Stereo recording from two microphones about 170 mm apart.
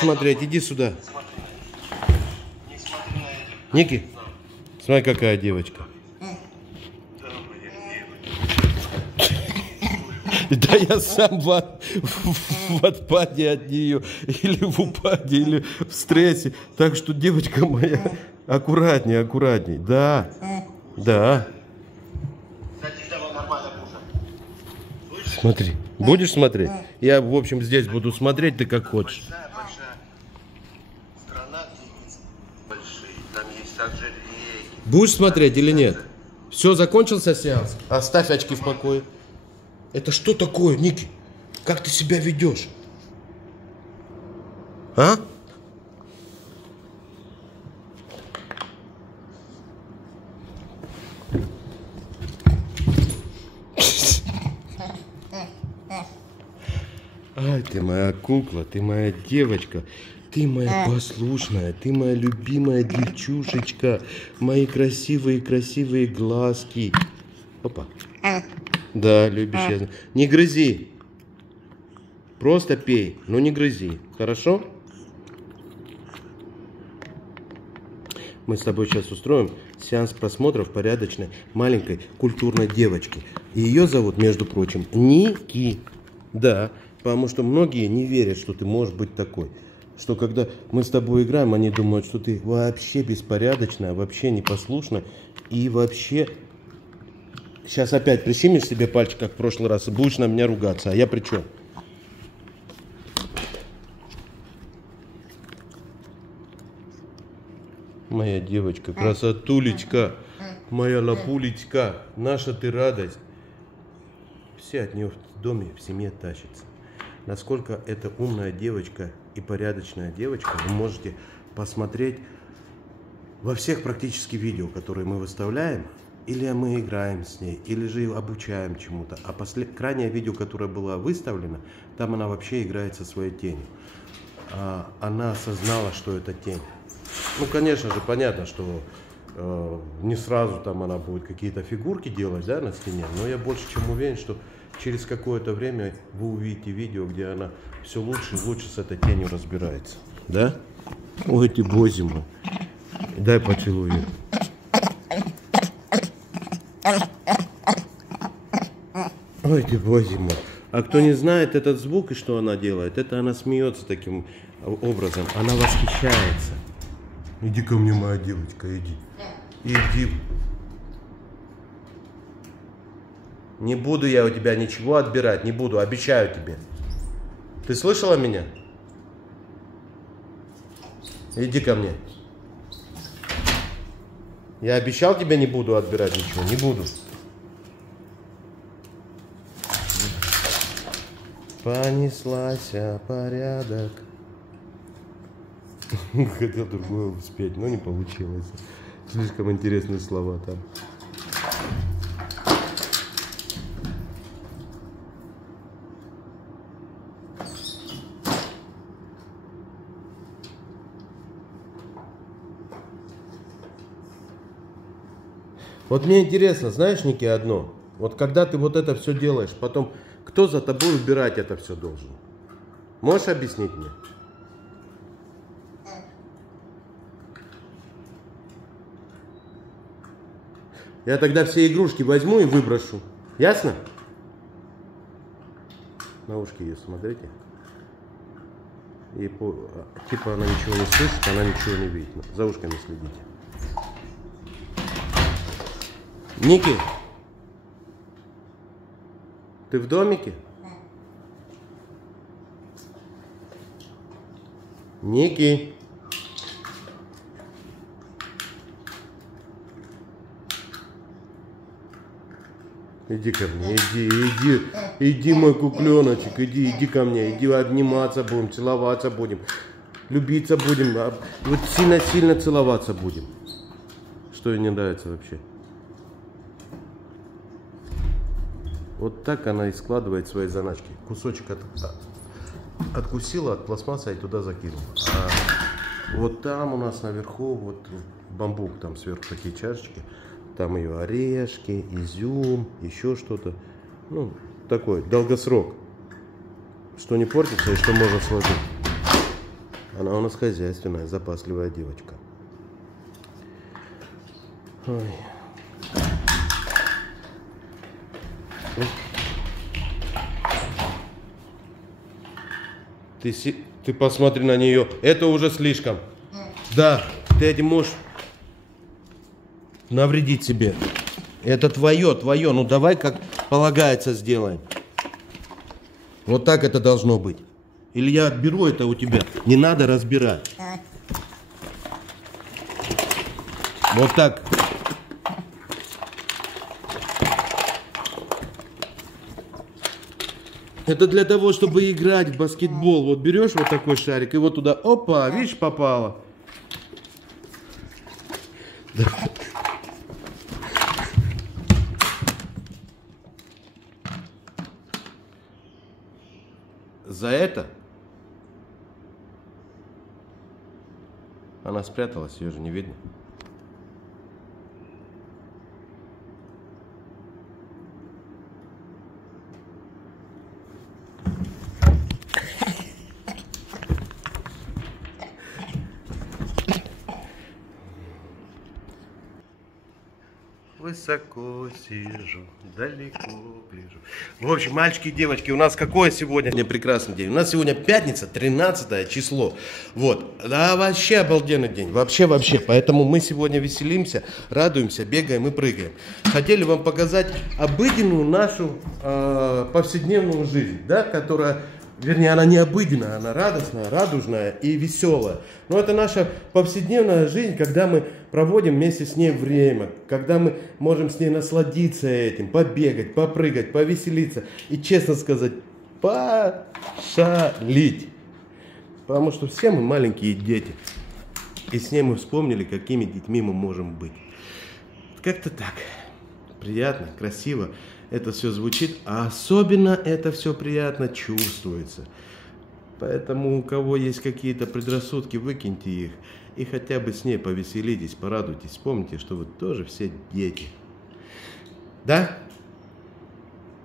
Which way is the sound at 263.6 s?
20° right (ahead or behind).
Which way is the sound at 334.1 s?
45° right (ahead or behind).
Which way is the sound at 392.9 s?
30° right (ahead or behind).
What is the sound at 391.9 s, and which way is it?
Speech, 25° right (ahead or behind).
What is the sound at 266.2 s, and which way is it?
Speech, 25° right (ahead or behind).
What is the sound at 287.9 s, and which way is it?
Speech, 25° right (ahead or behind).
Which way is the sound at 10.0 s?
45° right (ahead or behind).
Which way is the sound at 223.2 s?
25° right (ahead or behind).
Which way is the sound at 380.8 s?
20° right (ahead or behind).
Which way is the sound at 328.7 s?
35° right (ahead or behind).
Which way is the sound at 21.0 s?
5° left (ahead or behind).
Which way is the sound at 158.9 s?
10° right (ahead or behind).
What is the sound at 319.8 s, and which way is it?
Speech, 10° left (ahead or behind).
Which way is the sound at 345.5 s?
10° right (ahead or behind).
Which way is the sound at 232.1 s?
30° right (ahead or behind).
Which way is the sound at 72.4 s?
5° left (ahead or behind).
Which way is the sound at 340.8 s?
25° right (ahead or behind).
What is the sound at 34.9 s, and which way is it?
A man's voice, 35° left (ahead or behind).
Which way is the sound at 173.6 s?
15° left (ahead or behind).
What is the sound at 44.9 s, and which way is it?
Speech, centre (ahead or behind).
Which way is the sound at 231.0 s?
25° right (ahead or behind).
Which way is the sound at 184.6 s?
10° left (ahead or behind).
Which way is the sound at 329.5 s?
55° right (ahead or behind).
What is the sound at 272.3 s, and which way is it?
Speech, 10° right (ahead or behind).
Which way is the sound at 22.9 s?
10° right (ahead or behind).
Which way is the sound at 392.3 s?
45° right (ahead or behind).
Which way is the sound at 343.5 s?
10° right (ahead or behind).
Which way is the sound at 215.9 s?
30° right (ahead or behind).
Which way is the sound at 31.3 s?
45° right (ahead or behind).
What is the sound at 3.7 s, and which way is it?
A man's voice, 5° right (ahead or behind).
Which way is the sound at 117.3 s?
Centre (ahead or behind).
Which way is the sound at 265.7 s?
10° right (ahead or behind).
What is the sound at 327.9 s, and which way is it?
A man's voice, 5° right (ahead or behind).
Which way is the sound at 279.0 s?
15° right (ahead or behind).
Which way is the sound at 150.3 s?
40° right (ahead or behind).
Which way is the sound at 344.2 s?
30° right (ahead or behind).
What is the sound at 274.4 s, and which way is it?
Speech, 10° right (ahead or behind).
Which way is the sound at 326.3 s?
20° left (ahead or behind).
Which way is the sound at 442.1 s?
5° left (ahead or behind).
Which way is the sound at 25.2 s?
25° right (ahead or behind).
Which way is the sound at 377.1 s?
35° right (ahead or behind).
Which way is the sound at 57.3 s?
5° left (ahead or behind).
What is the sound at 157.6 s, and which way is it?
Dog, 25° right (ahead or behind).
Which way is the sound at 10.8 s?
10° right (ahead or behind).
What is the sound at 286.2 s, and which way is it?
Speech, 25° right (ahead or behind).